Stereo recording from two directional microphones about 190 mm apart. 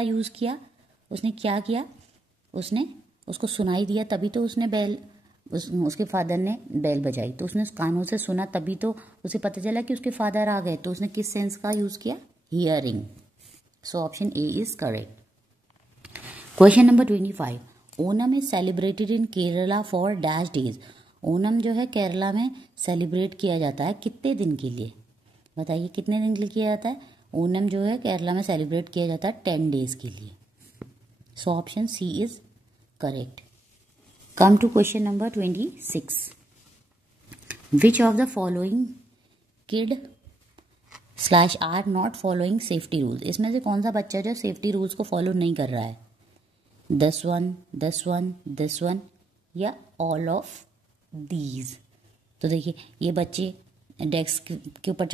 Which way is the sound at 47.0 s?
35° right (ahead or behind).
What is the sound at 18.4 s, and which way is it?
A woman's voice, 25° right (ahead or behind).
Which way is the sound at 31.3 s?
25° right (ahead or behind).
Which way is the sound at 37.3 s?
5° right (ahead or behind).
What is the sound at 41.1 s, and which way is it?
Speech, 30° right (ahead or behind).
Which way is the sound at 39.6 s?
25° right (ahead or behind).